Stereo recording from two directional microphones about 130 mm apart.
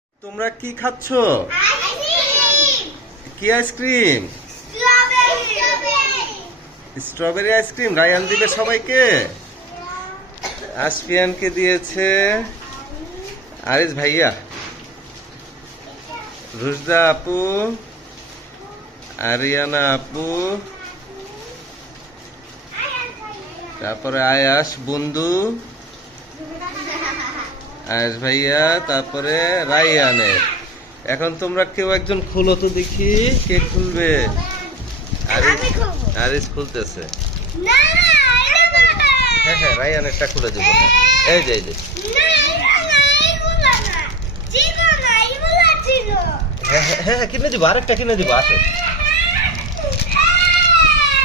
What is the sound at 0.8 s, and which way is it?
Speech, 15° left (ahead or behind).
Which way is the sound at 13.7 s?
20° left (ahead or behind).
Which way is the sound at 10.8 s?
15° left (ahead or behind).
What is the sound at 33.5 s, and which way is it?
Speech, 25° left (ahead or behind).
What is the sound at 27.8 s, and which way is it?
Speech, 25° left (ahead or behind).